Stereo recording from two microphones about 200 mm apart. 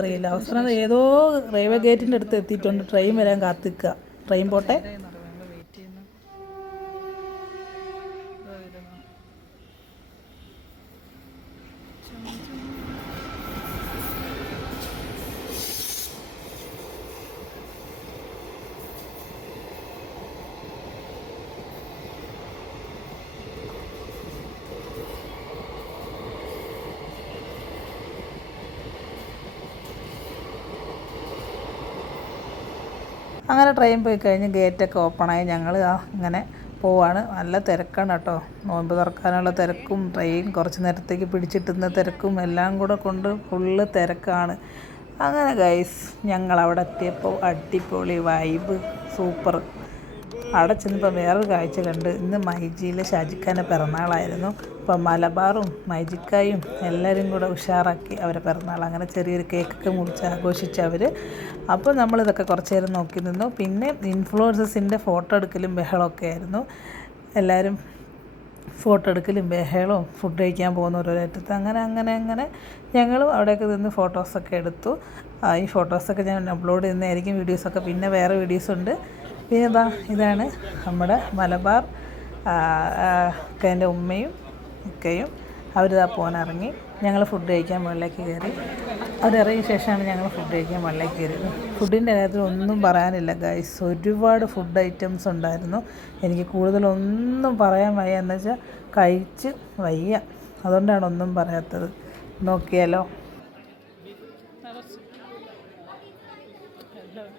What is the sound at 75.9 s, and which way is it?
A woman's voice, 15° left (ahead or behind).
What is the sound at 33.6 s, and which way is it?
A woman's voice, 20° left (ahead or behind).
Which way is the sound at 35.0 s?
15° left (ahead or behind).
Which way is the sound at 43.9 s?
15° left (ahead or behind).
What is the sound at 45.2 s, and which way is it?
Speech, centre (ahead or behind).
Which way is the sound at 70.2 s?
20° left (ahead or behind).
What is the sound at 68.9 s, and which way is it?
A woman's voice, 5° left (ahead or behind).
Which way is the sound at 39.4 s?
Centre (ahead or behind).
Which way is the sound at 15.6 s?
55° left (ahead or behind).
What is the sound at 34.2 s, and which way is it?
A woman's voice, 55° left (ahead or behind).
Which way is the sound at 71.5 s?
Centre (ahead or behind).